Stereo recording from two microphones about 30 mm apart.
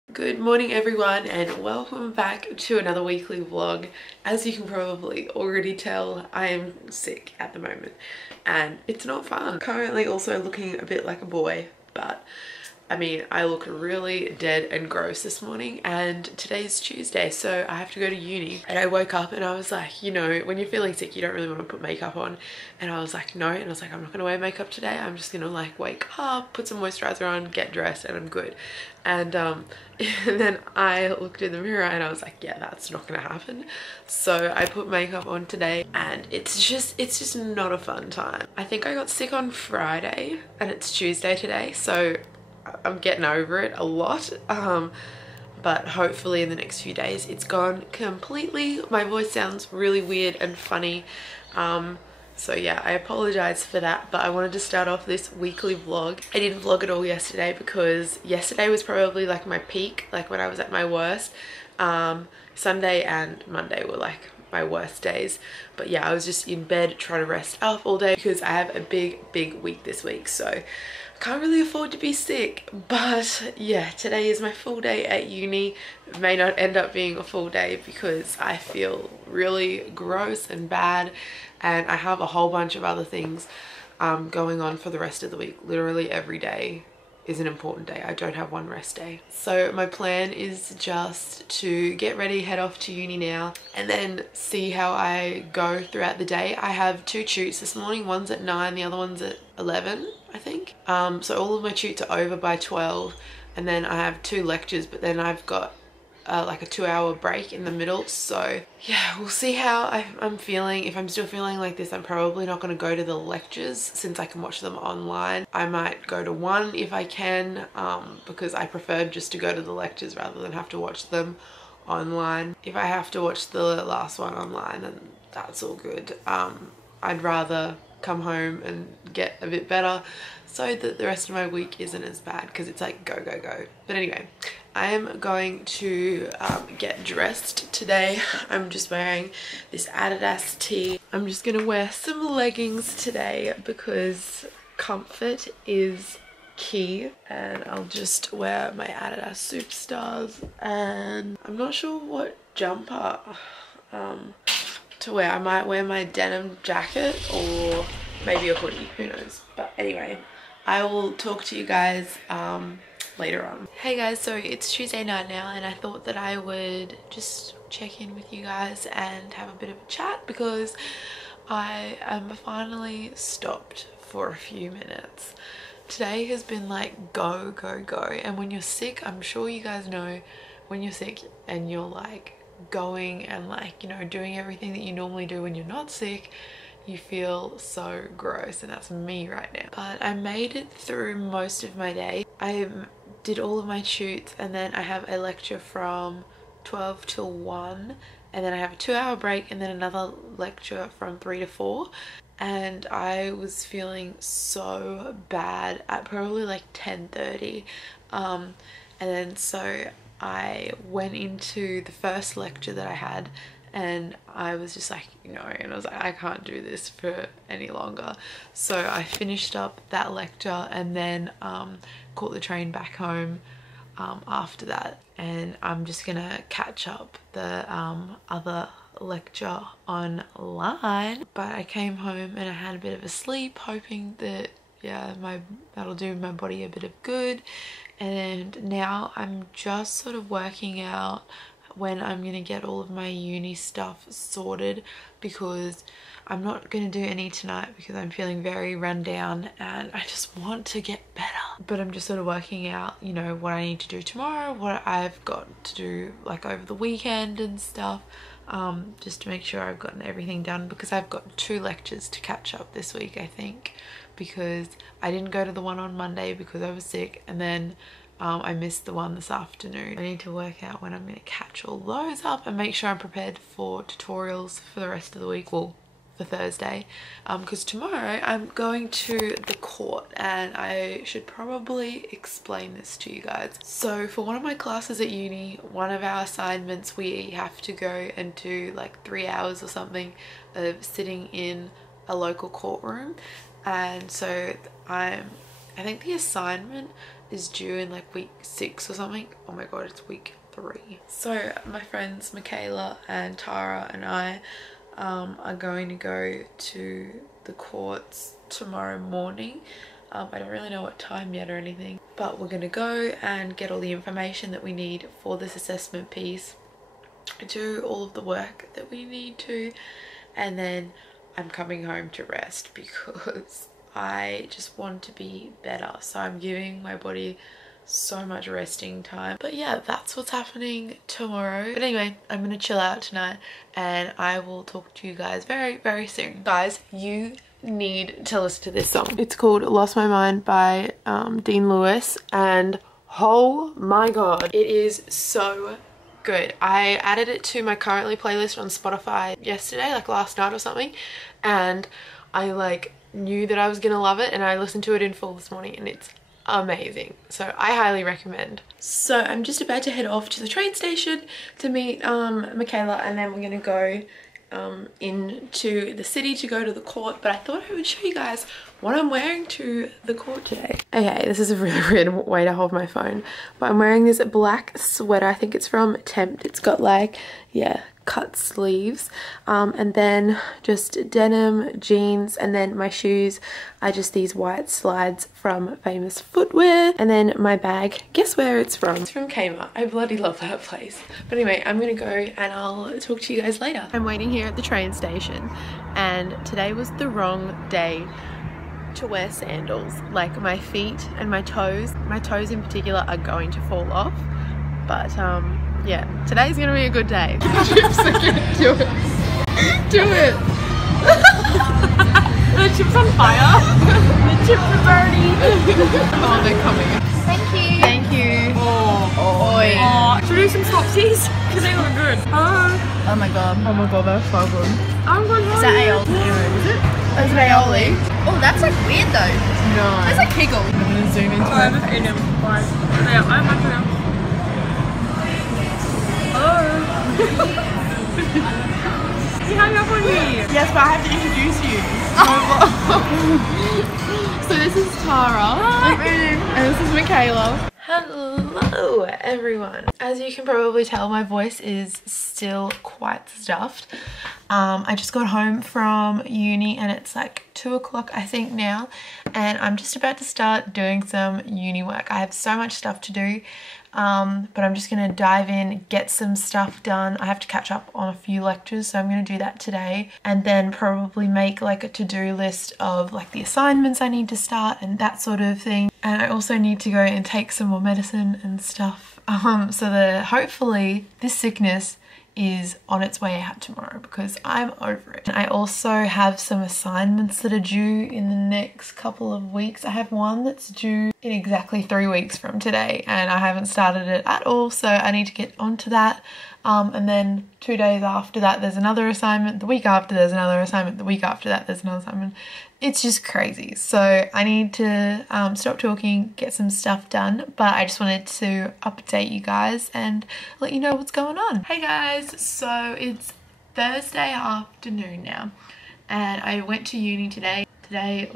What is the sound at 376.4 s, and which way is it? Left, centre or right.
A woman's voice, centre.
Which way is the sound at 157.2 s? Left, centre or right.
Centre.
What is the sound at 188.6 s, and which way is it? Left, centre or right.
Speech, centre.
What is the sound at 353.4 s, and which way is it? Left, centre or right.
A woman's voice, centre.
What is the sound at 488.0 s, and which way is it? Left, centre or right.
Speech, left.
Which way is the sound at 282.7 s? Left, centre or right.
Centre.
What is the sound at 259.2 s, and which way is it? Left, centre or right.
Speech, centre.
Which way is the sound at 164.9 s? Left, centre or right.
Centre.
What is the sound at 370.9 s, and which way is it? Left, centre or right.
A woman's voice, centre.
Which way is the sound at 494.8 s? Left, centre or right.
Centre.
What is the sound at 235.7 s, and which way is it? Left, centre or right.
Speech, centre.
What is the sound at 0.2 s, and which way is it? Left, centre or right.
Speech, centre.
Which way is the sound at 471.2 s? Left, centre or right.
Centre.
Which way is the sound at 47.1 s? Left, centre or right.
Centre.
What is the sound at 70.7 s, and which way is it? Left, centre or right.
Speech, centre.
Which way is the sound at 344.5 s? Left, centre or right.
Centre.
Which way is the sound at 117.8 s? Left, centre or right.
Centre.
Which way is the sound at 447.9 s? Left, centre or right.
Centre.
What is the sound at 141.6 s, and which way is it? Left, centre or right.
Speech, centre.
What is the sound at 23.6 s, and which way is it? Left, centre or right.
Speech, centre.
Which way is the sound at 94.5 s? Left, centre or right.
Centre.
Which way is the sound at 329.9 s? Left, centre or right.
Centre.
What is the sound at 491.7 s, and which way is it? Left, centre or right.
Speech, centre.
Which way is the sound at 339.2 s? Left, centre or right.
Centre.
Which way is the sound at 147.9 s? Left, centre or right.
Centre.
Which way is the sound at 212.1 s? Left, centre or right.
Centre.